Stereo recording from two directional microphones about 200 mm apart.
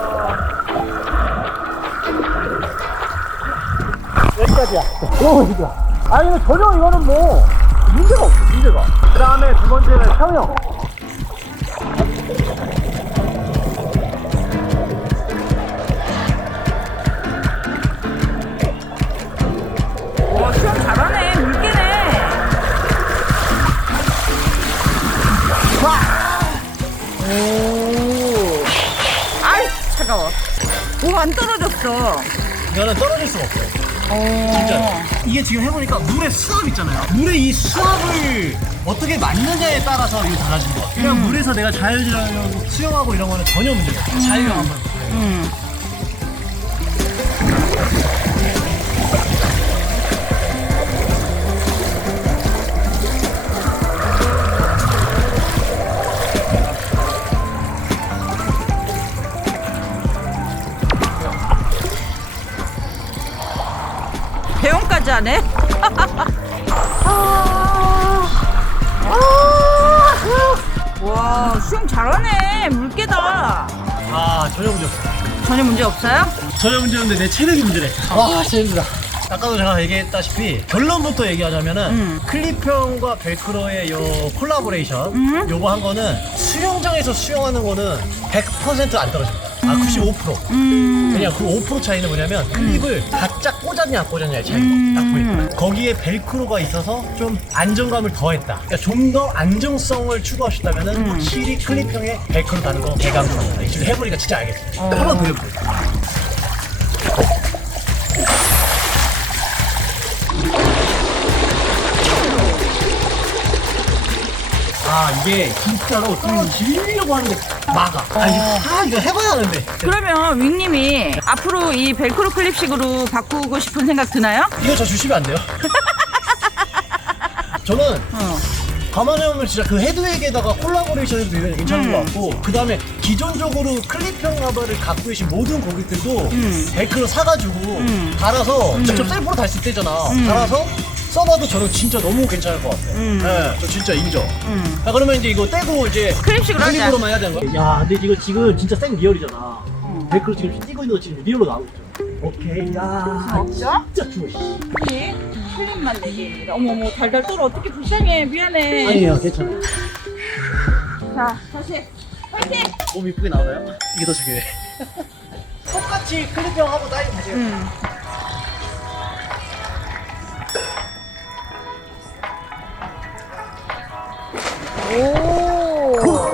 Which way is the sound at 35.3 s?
10° right (ahead or behind).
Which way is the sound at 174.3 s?
Centre (ahead or behind).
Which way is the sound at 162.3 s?
30° left (ahead or behind).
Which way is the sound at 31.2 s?
10° right (ahead or behind).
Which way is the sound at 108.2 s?
Centre (ahead or behind).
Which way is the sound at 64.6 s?
Centre (ahead or behind).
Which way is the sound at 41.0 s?
10° right (ahead or behind).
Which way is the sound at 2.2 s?
Centre (ahead or behind).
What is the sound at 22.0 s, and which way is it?
Music, 5° right (ahead or behind).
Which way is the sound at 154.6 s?
Centre (ahead or behind).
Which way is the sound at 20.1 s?
5° right (ahead or behind).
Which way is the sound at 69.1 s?
Centre (ahead or behind).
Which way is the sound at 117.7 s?
Centre (ahead or behind).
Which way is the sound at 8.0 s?
Centre (ahead or behind).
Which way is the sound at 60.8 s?
Centre (ahead or behind).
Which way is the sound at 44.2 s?
Centre (ahead or behind).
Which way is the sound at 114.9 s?
5° left (ahead or behind).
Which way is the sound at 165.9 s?
5° left (ahead or behind).